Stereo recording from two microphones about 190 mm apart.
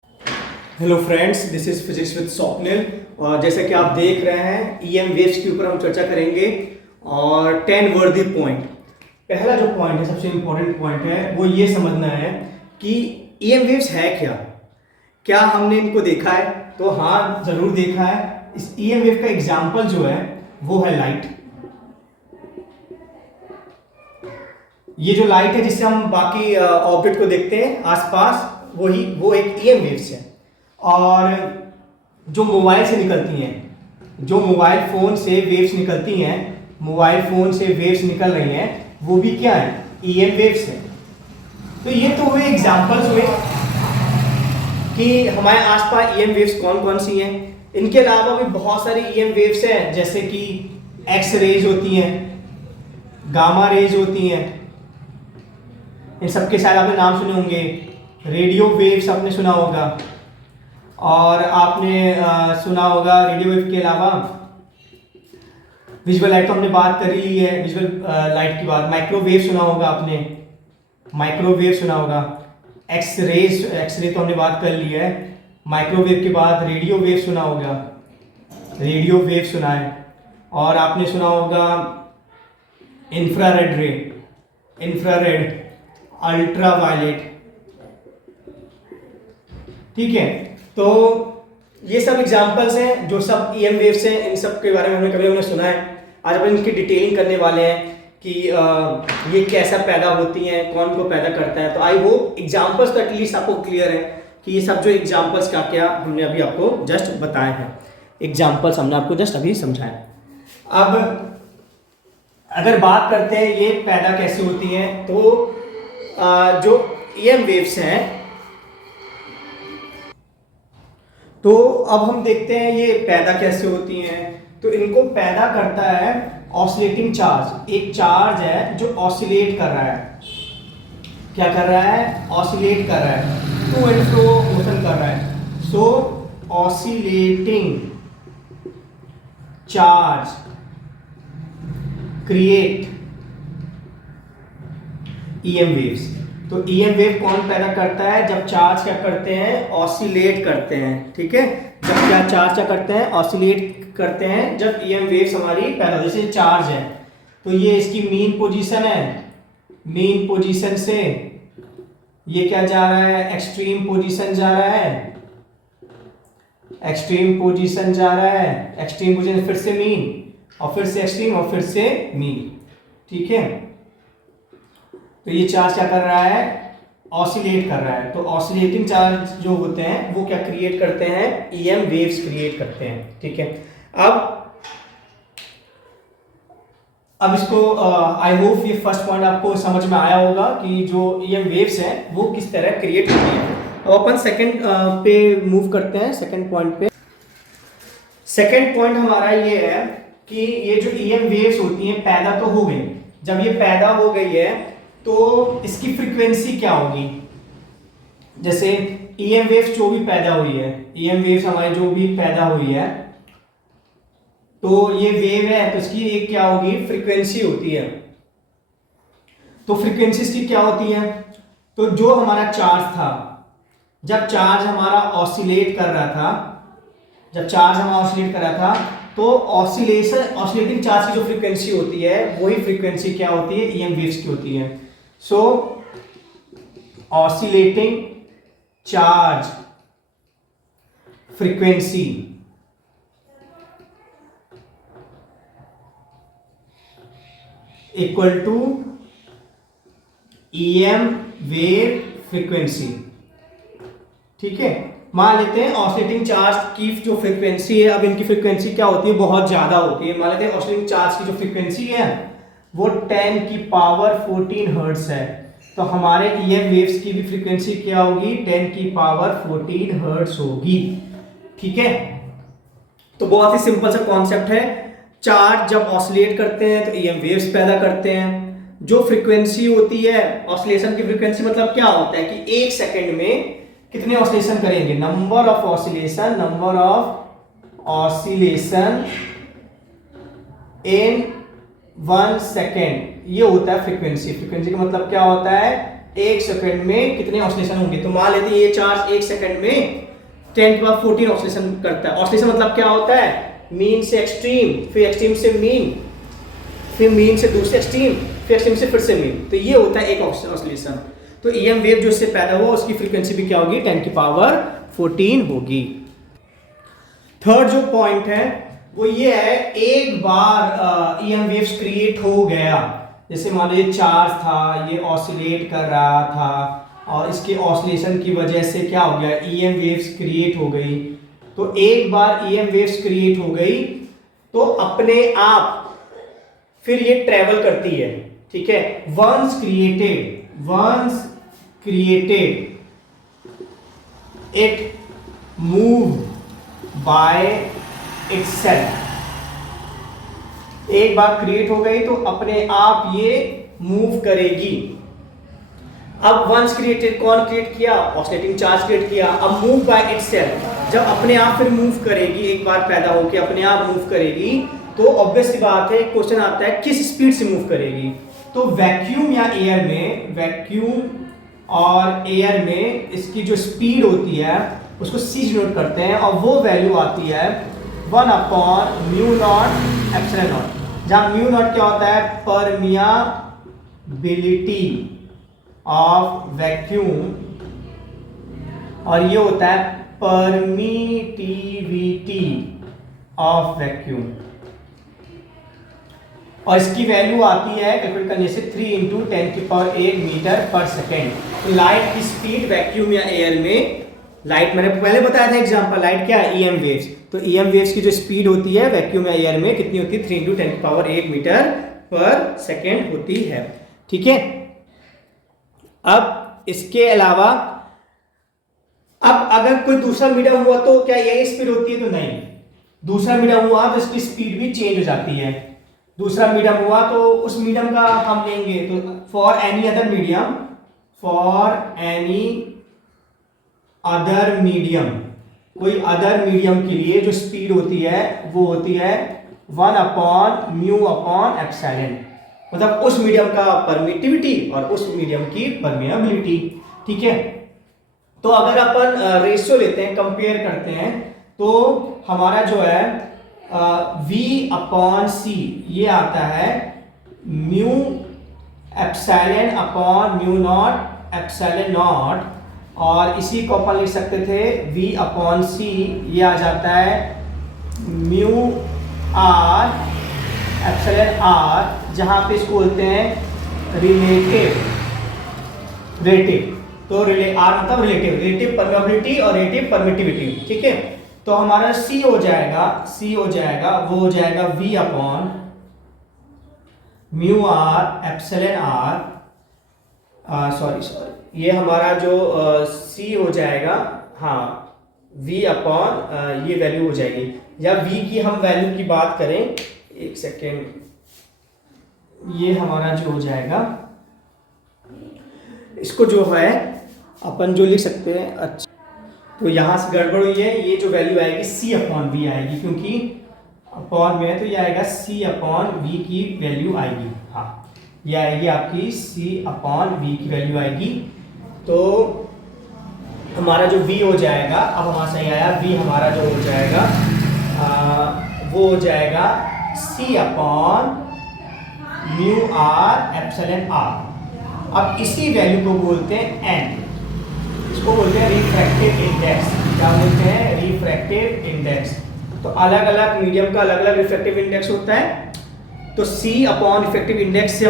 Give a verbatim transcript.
Hello friends, this is physics with Swapnil. और जैसा कि आप देख रहे हैं, ईएम वेव्स के ऊपर हम चर्चा करेंगे और टेन वर्दी पॉइंट। पहला जो पॉइंट है, सबसे इम्पोर्टेंट पॉइंट है, वो ये समझना है कि ईएम वेव्स है क्या। क्या हमने इनको देखा है? तो हाँ, ज़रूर देखा है। इस ईएम वेव का एग्जाम्पल जो है वो है लाइट। ये जो लाइट है जिससे हम बाकी ऑब्जेक्ट को देखते हैं आसपास, वही वो एक ईएम वेव्स है। और जो मोबाइल से निकलती हैं, जो मोबाइल फ़ोन से वेव्स निकलती हैं, मोबाइल फ़ोन से वेव्स निकल रही हैं, वो भी क्या है? ईएम वेव्स हैं। तो ये तो हुए एग्जांपल्स हुए कि हमारे आसपास ईएम वेव्स कौन कौन सी हैं। इनके अलावा भी बहुत सारी ईएम वेव्स हैं, जैसे कि एक्स रेज होती हैं, गामा रेज होती हैं, इन सबके शायद आपने नाम सुने होंगे। रेडियो वेव्स आपने सुना होगा, और आपने आ, सुना होगा रेडियो वेव के अलावा विजुअल लाइट, तो हमने बात कर ही ली है विजुअल लाइट की बात। माइक्रोवेव सुना होगा आपने, माइक्रोवेव सुना होगा। एक्स रेज, एक्स रे तो हमने बात कर ली है। माइक्रोवेव के बाद रेडियो वेव सुना होगा, रेडियो वेव सुना है। और आपने सुना होगा इंफ्रारेड रे, इंफ्रारेड, अल्ट्रा वायलेट, ठीक है। तो ये सब एग्जांपल्स हैं जो सब ईएम वेव्स हैं। इन सब के बारे में हमने कभी हमने सुना है। आज अपन इनकी डिटेलिंग करने वाले हैं कि आ, ये कैसा पैदा होती हैं, कौन को पैदा करता है। तो आई होप एग्जांपल्स तो एटलीस्ट आपको क्लियर है कि ये सब जो एग्जांपल्स क्या क्या हमने अभी आपको जस्ट बताए हैं, एग्जांपल्स हमने आपको जस्ट अभी समझाए। अब अगर बात करते हैं ये पैदा कैसे होती हैं, तो आ, जो ईएम वेव्स हैं, तो अब हम देखते हैं ये पैदा कैसे होती हैं। तो इनको पैदा करता है ऑसिलेटिंग चार्ज। एक चार्ज है जो ऑसिलेट कर रहा है। क्या कर रहा है? ऑसिलेट कर रहा है, टू एंड फ्रो मोशन कर रहा है। सो oscillating charge create EM waves. तो ईएम वेव कौन पैदा करता है? जब चार्ज क्या करते हैं? ऑसिलेट करते हैं, ठीक है। जब क्या चार्ज क्या करते हैं? ऑसिलेट करते हैं। जब ईएम वेव्स हमारी पैदा, जैसे चार्ज है तो ये इसकी मीन पोजीशन है, मीन पोजीशन से ये क्या जा रहा है? एक्सट्रीम पोजीशन जा रहा है, एक्सट्रीम पोजीशन जा रहा है, एक्सट्रीम पोजीशन, फिर से मीन, और फिर से एक्सट्रीम, और फिर से मीन, ठीक है। तो ये चार्ज क्या कर रहा है? ऑसिलेट कर रहा है। तो ऑसिलेटिंग चार्ज जो होते हैं वो क्या क्रिएट करते हैं? ईएम वेव्स क्रिएट करते हैं, ठीक है। अब अब इसको आई होप ये फर्स्ट पॉइंट आपको समझ में आया होगा कि जो ईएम वेव्स हैं वो किस तरह क्रिएट होती हैं। अब अपन सेकंड पे मूव करते हैं, सेकंड पॉइंट पे। सेकंड पॉइंट हमारा ये है कि ये जो ईएम वेव्स होती हैं पैदा तो हो गई। जब ये पैदा हो गई है तो इसकी फ्रीक्वेंसी क्या होगी? जैसे ईएम वेव्स जो भी पैदा हुई है, ईएम वेव्स हमारी जो भी पैदा हुई है, तो ये वेव है, तो इसकी एक क्या होगी? फ्रीक्वेंसी होती है। तो फ्रीक्वेंसी इसकी क्या होती है? तो जो हमारा चार्ज था, जब चार्ज हमारा ऑसिलेट कर रहा था, जब चार्ज हमारा ऑसिलेट कर रहा था, तो ऑसिलेशन, ऑसिलेटिंग चार्ज की जो फ्रीक्वेंसी होती है वही फ्रीक्वेंसी क्या होती है? ईएम वेव्स की होती है। सो oscillating charge frequency equal to EM wave frequency, ठीक है। मान लेते हैं ऑसिलेटिंग चार्ज की जो फ्रीक्वेंसी है, अब इनकी फ्रीक्वेंसी क्या होती है? बहुत ज्यादा होती है। मान लेते हैं ऑसिलेटिंग चार्ज की जो फ्रीक्वेंसी है वो टेन की पावर फोर्टीन हर्ट्ज है। तो हमारे ईएम वेव्स की भी फ्रीक्वेंसी क्या होगी? टेन की पावर फोर्टीन हर्ट्ज होगी, ठीक है। तो बहुत ही सिंपल सा कॉन्सेप्ट है। चार्ज जब ऑसिलेट करते हैं तो ईएम वेव्स पैदा करते हैं। जो फ्रीक्वेंसी होती है, ऑसिलेशन की फ्रीक्वेंसी, मतलब क्या होता है कि एक सेकेंड में कितने ऑसिलेशन करेंगे? Number of oscillation, number of oscillation in one second ये होता है फ्रीक्वेंसी। फ्रीक्वेंसी का मतलब क्या होता है, एक सेकंड में कितने ऑसिलेशन होंगे। तो मान लेते हैं ये चार्ज एक सेकंड में टेन की पावर फोर्टीन ऑसिलेशन करता है। ऑसिलेशन मतलब क्या होता है, मीन से एक्सट्रीम, फिर एक्सट्रीम से मीन, फिर मीन से दूसरे एक्सट्रीम, फिर एक्सट्रीम से फिर से मीन। तो ये होता है एक ऑसिलेशन। तो ईएम वेव जो इससे पैदा हुआ उसकी फ्रीक्वेंसी भी क्या होगी, टेन की पावर फोर्टीन होगी। थर्ड जो पॉइंट है वो ये है, एक बार ईएम वेव्स क्रिएट हो गया, जैसे मान लो ये चार्ज था, ये ऑसिलेट कर रहा था और इसके ऑसिलेशन की वजह से क्या हो गया, ईएम वेव्स क्रिएट हो गई। तो एक बार ईएम वेव्स क्रिएट हो गई तो अपने आप फिर ये ट्रेवल करती है, ठीक है। Once created once created it move by itself. एक बार क्रिएट हो गई तो अपने आप ये मूव करेगी। अब वंस क्रिएटेड कौन क्रिएट किया, ऑसिलेटिंग चार्ज क्रिएट किया। अब मूव बाय इटसेल्फ, जब अपने आप फिर मूव करेगी, एक बार पैदा होकर अपने आप मूव करेगी, तो ऑब्वियस सी बात है, क्वेश्चन आता है किस स्पीड से मूव करेगी। तो वैक्यूम या एयर में, वैक्यूम और एयर में इसकी जो स्पीड होती है उसको सी नोट करते हैं और वो वैल्यू आती है one upon mu naught epsilon not, जहाँ म्यू नॉट क्या होता है, परमियाबिलिटी ऑफ वैक्यूम, और ये होता है परमिटिविटी ऑफ वैक्यूम। और इसकी वैल्यू आती है कैलकुलेट करने से थ्री इंटू टेन की पावर एट मीटर पर सेकेंड। तो लाइट की स्पीड वैक्यूम या एयर में, लाइट मैंने पहले बताया था एग्जांपल, लाइट क्या है, ईएम वेव्स। तो ईएम वेव्स की जो स्पीड होती है वैक्यूम या एयर में कितनी होती है, थ्री इंटू टेन की पावर एट मीटर पर सेकेंड होती है, ठीक है। अब इसके अलावा अब अगर कोई दूसरा मीडियम हुआ तो क्या यही स्पीड होती है, तो नहीं, दूसरा मीडियम हुआ तो इसकी स्पीड भी चेंज हो जाती है। दूसरा मीडियम हुआ तो उस मीडियम का हम लेंगे, तो for any other medium, for any other medium, कोई अदर मीडियम के लिए जो स्पीड होती है वो होती है one upon mu upon epsilon, मतलब उस मीडियम का परमिटिविटी और उस मीडियम की परमिएबिलिटी, ठीक है। तो अगर अपन रेशियो लेते हैं, कंपेयर करते हैं, तो हमारा जो है V अपॉन सी ये आता है mu epsilon upon mu naught epsilon not, और इसी को अपन लिख सकते थे V अपॉन सी ये आ जाता है म्यू आर एप्सिलॉन आर, जहाँ पे इसको बोलते हैं रिलेटिव रिलेटिव तो रिले आर मतलब रिलेटिव रिलेटिव परमिएबिलिटी और रिलेटिव परमिटिविटी, ठीक है। तो हमारा C हो जाएगा C हो जाएगा वो हो जाएगा V upon mu R epsilon R, sorry sorry ये हमारा जो आ, C हो जाएगा, हाँ V अपॉन ये वैल्यू हो जाएगी, या V की हम वैल्यू की बात करें, एक सेकेंड, ये हमारा जो हो जाएगा, इसको जो है अपन जो लिख सकते हैं, अच्छा तो यहाँ से गड़बड़ हुई है, ये जो वैल्यू आएगी C अपॉन V आएगी, क्योंकि अपॉन में है तो ये आएगा C अपॉन V की वैल्यू आएगी, हाँ ये आएगी आपकी C अपॉन V की वैल्यू आएगी। तो हमारा जो V हो जाएगा, अब हमारा सही आया, V हमारा जो हो जाएगा आ, वो हो जाएगा C upon mu R epsilon R. अब इसी वैल्यू को बोलते हैं N, इसको बोलते हैं रिफ्रैक्टिव इंडेक्स, क्या बोलते हैं, रिफ्रैक्टिव इंडेक्स। तो अलग अलग मीडियम का अलग अलग रिफ्रैक्टिव इंडेक्स होता है, तो C अपॉन रिफ्रैक्टिव इंडेक्स से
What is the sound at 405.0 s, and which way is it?
Speech, 50° left (ahead or behind).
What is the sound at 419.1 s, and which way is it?
Speech, 60° left (ahead or behind).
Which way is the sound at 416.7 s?
30° left (ahead or behind).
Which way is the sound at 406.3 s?
30° left (ahead or behind).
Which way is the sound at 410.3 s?
50° left (ahead or behind).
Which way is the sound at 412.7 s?
60° left (ahead or behind).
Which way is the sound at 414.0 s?
25° left (ahead or behind).